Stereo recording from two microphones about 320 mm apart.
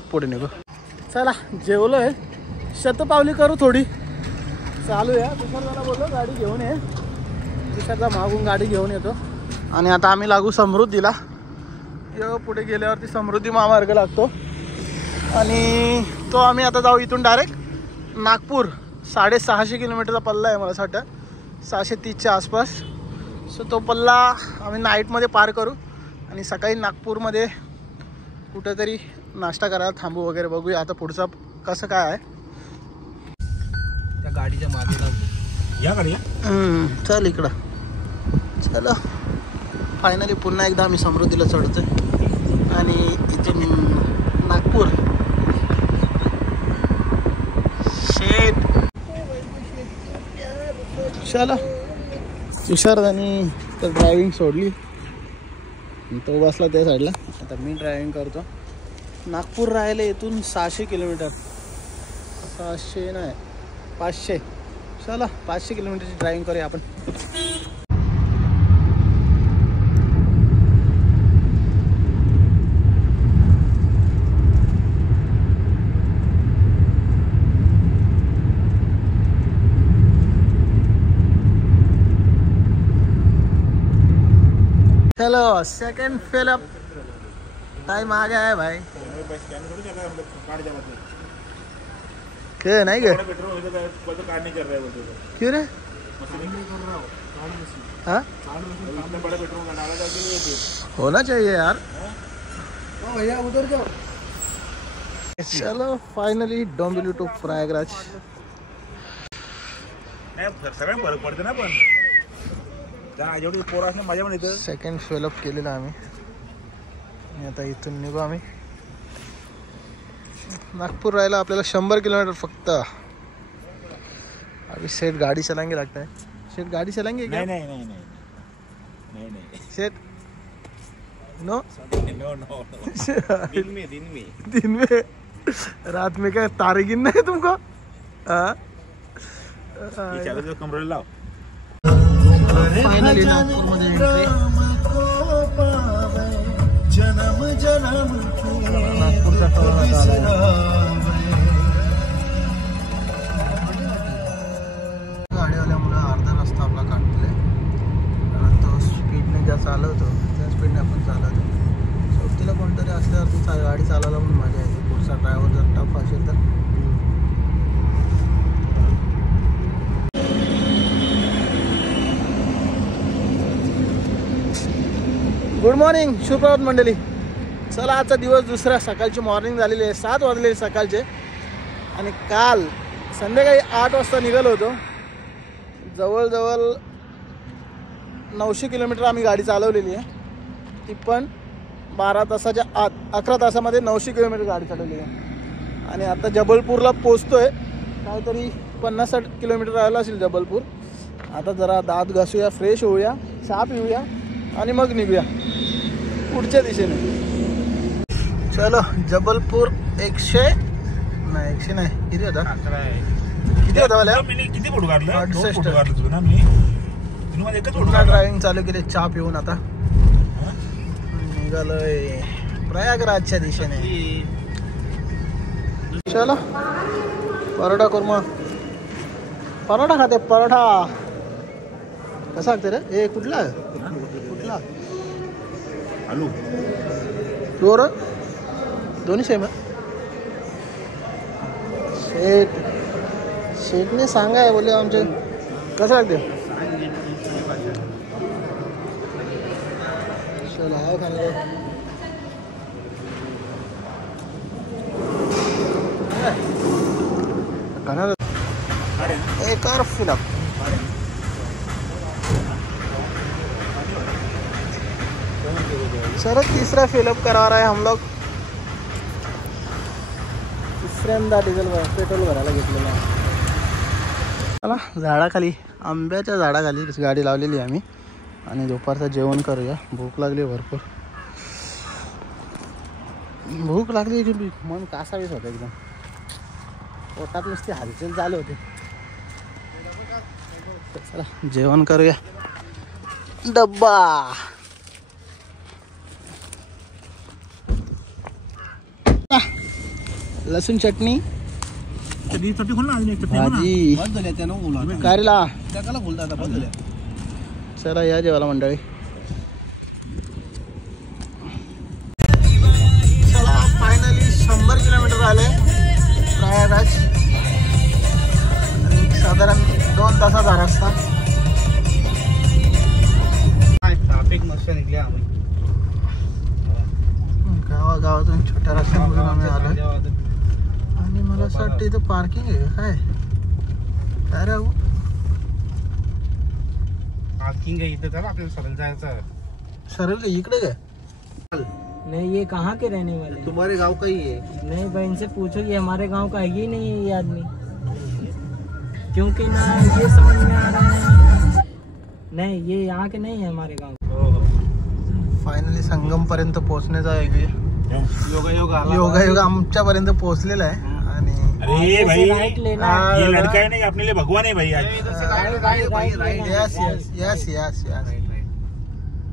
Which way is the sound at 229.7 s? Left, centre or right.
Centre.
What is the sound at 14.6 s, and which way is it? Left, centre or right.
Vehicle, left.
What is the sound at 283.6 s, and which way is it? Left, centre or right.
Speech, centre.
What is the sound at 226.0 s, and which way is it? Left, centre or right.
A woman's voice, centre.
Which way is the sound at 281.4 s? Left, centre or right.
Centre.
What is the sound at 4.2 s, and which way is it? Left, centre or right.
Vehicle, right.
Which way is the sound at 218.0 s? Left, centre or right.
Centre.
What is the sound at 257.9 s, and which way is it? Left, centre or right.
Speech, centre.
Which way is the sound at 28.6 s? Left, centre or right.
Centre.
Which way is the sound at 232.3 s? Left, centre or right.
Centre.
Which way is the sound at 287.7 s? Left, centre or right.
Centre.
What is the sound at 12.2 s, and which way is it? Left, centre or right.
Speech, centre.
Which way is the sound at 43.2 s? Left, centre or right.
Centre.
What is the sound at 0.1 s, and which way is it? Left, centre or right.
Speech, centre.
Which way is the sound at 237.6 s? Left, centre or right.
Centre.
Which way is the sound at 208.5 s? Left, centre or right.
Centre.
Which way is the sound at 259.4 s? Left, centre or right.
Centre.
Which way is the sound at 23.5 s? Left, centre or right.
Centre.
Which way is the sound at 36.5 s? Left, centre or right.
Centre.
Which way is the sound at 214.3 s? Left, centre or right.
Right.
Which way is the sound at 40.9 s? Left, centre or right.
Centre.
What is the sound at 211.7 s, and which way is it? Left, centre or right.
Speech, centre.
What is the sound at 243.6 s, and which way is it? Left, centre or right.
Speech, centre.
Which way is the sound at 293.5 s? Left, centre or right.
Centre.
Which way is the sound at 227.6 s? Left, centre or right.
Centre.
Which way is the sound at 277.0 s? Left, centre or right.
Centre.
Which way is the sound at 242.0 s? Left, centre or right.
Centre.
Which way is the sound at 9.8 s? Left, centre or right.
Centre.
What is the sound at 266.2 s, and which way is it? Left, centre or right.
Speech, centre.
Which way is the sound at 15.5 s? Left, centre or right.
Centre.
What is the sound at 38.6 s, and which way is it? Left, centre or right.
Speech, centre.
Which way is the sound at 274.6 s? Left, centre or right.
Centre.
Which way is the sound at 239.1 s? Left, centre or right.
Centre.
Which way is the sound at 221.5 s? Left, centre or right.
Centre.